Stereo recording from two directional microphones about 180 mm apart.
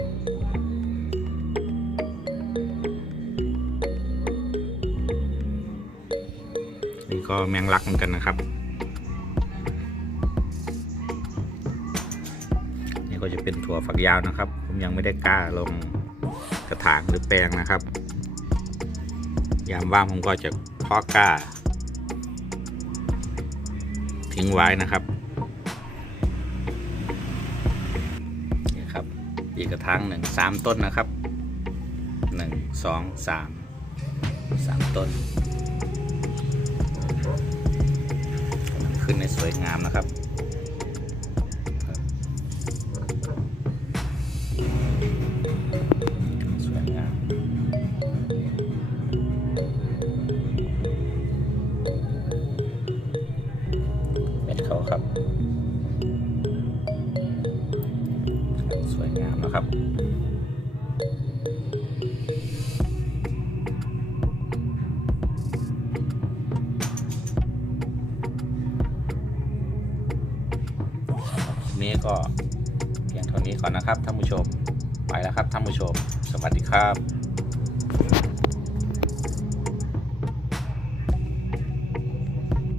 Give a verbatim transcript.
นี่ก็แมงลักเหมือนกันนะครับนี่ก็จะเป็นถั่วฝักยาวนะครับผมยังไม่ได้กล้าลงกระถางหรือแปลงนะครับยามว่างผมก็จะเพาะกล้าทิ้งไว้นะครับนี่ครับอีกกระถางหนึ่งสามต้นนะครับหนึ่งสองสามสามต้นมันขึ้นในสวยงามนะครับสวยงามเม็ดเขาครับสวยงามนะครับนี้ก็เพียงเท่านี้ก่อนนะครับท่านผู้ชมไปแล้วครับท่านผู้ชมสวัสดีครับ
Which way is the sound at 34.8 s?
Centre (ahead or behind).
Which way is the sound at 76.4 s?
Centre (ahead or behind).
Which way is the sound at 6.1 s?
30° right (ahead or behind).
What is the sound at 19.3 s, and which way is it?
Speech, centre (ahead or behind).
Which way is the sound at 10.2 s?
Centre (ahead or behind).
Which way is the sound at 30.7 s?
5° right (ahead or behind).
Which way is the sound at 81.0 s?
Centre (ahead or behind).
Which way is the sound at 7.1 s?
5° left (ahead or behind).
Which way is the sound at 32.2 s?
Centre (ahead or behind).